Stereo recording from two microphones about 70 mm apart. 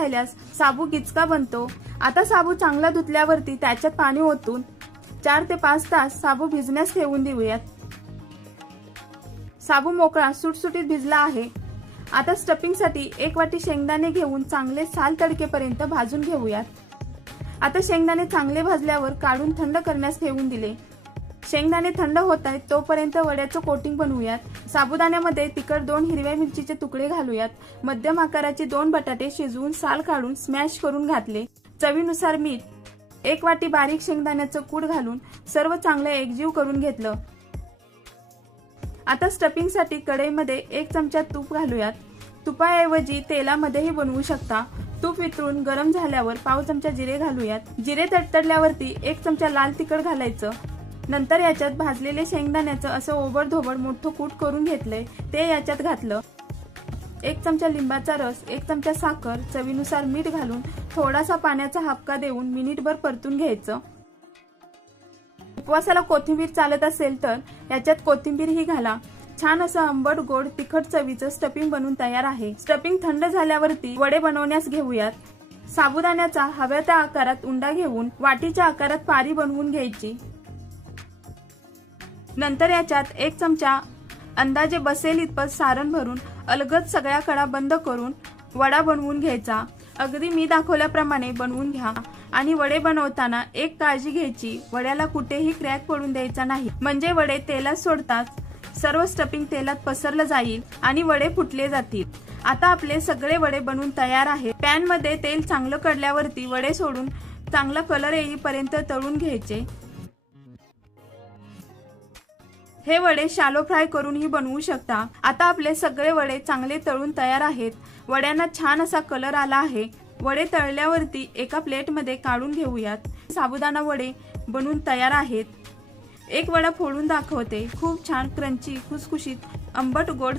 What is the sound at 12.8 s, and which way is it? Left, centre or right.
A woman's voice, right.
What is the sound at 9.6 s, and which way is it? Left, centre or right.
A woman's voice, right.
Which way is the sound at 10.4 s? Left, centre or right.
Right.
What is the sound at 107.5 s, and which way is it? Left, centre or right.
Speech, centre.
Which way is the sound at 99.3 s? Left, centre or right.
Centre.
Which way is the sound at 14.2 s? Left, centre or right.
Right.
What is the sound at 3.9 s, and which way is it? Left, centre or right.
A woman's voice, right.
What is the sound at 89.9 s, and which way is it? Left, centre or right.
A woman's voice, centre.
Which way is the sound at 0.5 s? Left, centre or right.
Right.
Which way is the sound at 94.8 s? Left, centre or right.
Centre.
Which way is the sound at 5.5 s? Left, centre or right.
Right.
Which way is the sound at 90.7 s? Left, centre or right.
Centre.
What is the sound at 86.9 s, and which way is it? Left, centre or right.
Speech, centre.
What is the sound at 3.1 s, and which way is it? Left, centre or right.
A woman's voice, right.